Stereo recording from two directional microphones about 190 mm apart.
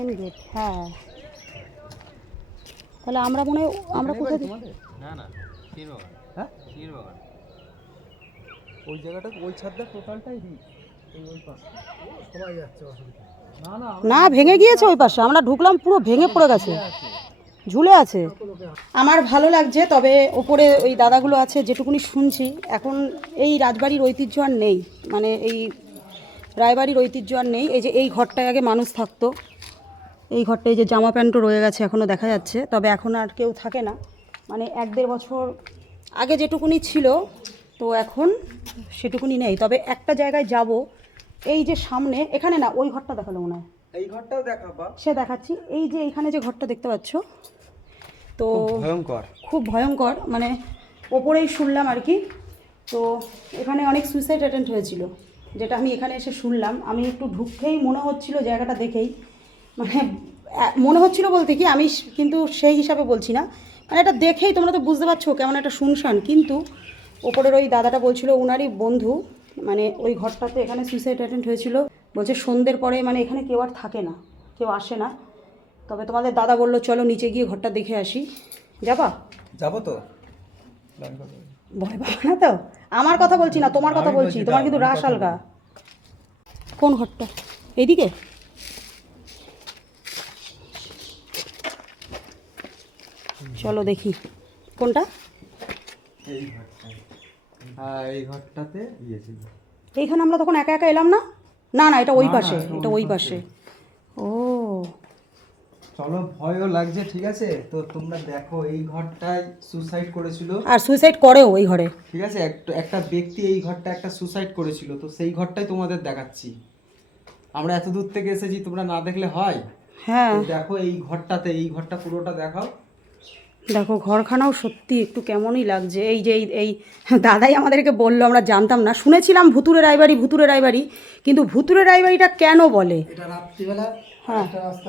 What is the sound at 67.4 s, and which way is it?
A woman's voice, 20° right (ahead or behind).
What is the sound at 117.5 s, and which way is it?
A woman's voice, 10° right (ahead or behind).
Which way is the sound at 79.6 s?
10° left (ahead or behind).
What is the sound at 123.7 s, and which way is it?
A woman's voice, 5° right (ahead or behind).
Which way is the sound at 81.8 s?
10° right (ahead or behind).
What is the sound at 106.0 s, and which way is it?
A man's voice, 15° right (ahead or behind).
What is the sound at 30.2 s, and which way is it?
Speech, 20° right (ahead or behind).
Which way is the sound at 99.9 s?
5° right (ahead or behind).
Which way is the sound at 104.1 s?
5° right (ahead or behind).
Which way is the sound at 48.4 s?
20° right (ahead or behind).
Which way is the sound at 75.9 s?
5° right (ahead or behind).